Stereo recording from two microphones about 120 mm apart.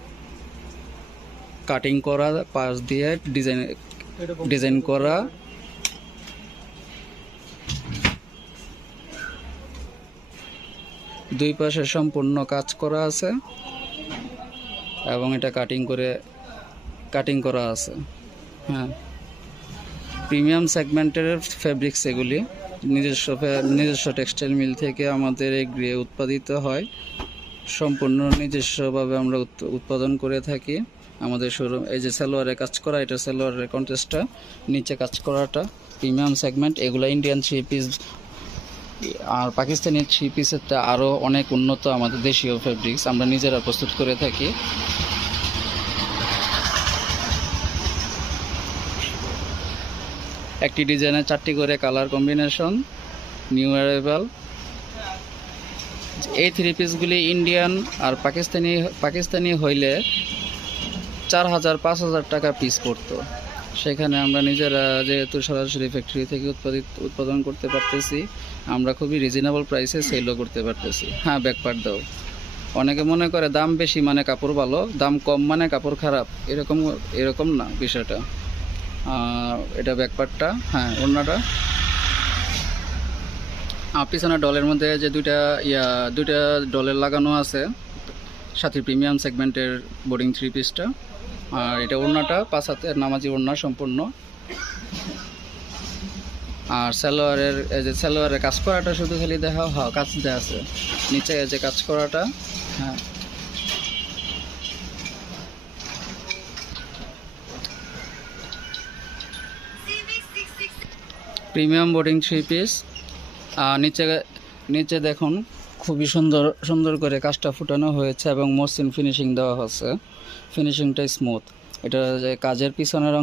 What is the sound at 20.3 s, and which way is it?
Speech, 5° left (ahead or behind).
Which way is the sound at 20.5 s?
5° left (ahead or behind).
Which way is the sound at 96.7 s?
5° left (ahead or behind).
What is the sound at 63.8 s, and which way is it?
Speech, 5° left (ahead or behind).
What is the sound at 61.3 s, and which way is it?
Speech, 5° left (ahead or behind).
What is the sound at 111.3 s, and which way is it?
Speech, centre (ahead or behind).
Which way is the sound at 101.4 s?
5° left (ahead or behind).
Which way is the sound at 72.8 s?
Centre (ahead or behind).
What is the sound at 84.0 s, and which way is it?
Speech, 5° left (ahead or behind).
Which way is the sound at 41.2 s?
10° left (ahead or behind).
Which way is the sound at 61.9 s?
10° left (ahead or behind).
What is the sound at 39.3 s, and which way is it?
Speech, 25° left (ahead or behind).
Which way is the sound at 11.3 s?
5° left (ahead or behind).